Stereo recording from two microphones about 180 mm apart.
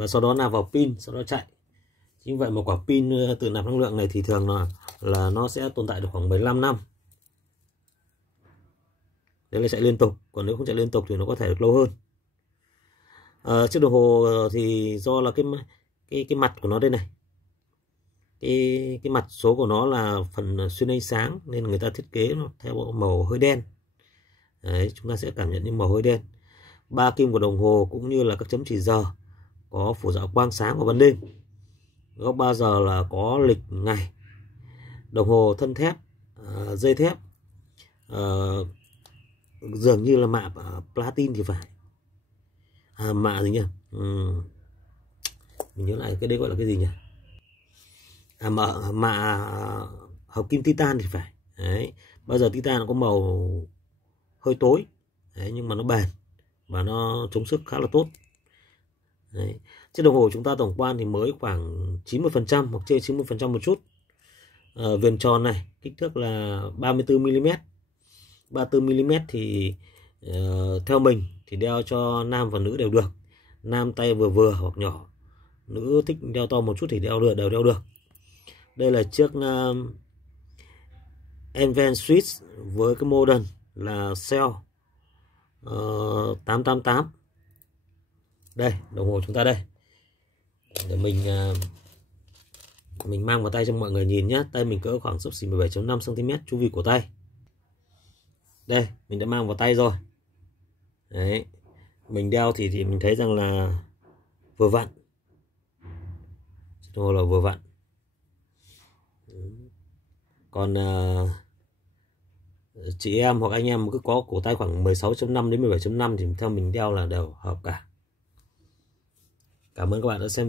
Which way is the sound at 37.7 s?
20° left (ahead or behind).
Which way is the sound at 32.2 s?
20° left (ahead or behind).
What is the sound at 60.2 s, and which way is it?
Speech, 20° left (ahead or behind).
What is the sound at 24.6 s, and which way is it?
Speech, 20° left (ahead or behind).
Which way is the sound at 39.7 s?
25° left (ahead or behind).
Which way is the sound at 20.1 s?
20° left (ahead or behind).